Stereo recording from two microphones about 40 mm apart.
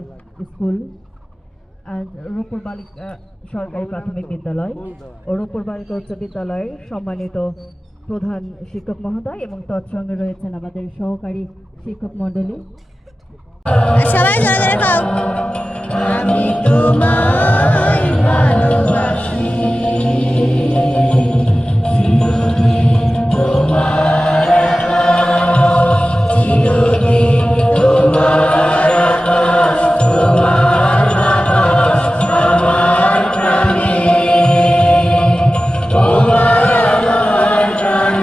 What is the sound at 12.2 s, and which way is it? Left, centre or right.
Speech, centre.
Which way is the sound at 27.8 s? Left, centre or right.
Left.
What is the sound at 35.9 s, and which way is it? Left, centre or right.
Chant, left.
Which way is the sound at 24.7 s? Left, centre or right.
Left.